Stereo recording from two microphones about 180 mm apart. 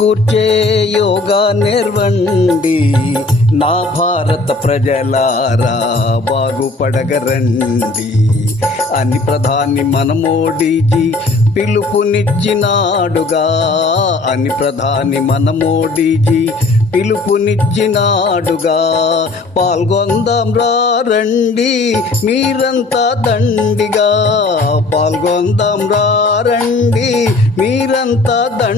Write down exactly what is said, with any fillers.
కూర్చే యోగా నిర్వండి నా భారత ప్రజలారా బాగుపడగరండి అని ప్రధాని మన మోడీజీ పిలుపునిచ్చినాడుగా అని ప్రధాని మన మోడీజీ పిలుపునిచ్చినాడుగా పాల్గొందాం రండి మీరంతా దండిగా పాల్గొందాం రండి మీరంతా దండి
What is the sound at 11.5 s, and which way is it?
Music, 40° left (ahead or behind).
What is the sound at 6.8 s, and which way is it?
Music, 50° left (ahead or behind).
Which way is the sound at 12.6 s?
75° left (ahead or behind).